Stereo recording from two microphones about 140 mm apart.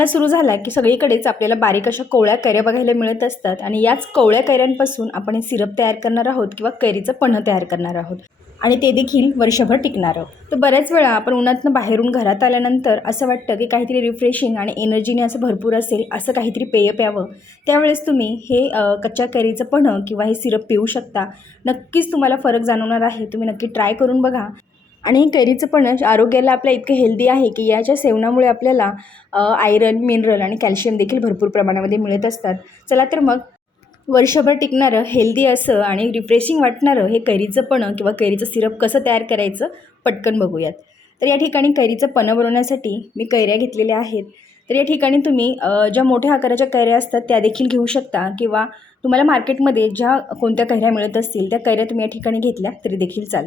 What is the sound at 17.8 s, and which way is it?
Speech, 15° left (ahead or behind).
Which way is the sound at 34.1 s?
20° left (ahead or behind).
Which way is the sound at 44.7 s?
15° left (ahead or behind).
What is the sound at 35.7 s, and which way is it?
A woman's voice, 10° left (ahead or behind).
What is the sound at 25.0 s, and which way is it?
A woman's voice, 30° left (ahead or behind).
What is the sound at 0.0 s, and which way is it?
A woman's voice, 15° left (ahead or behind).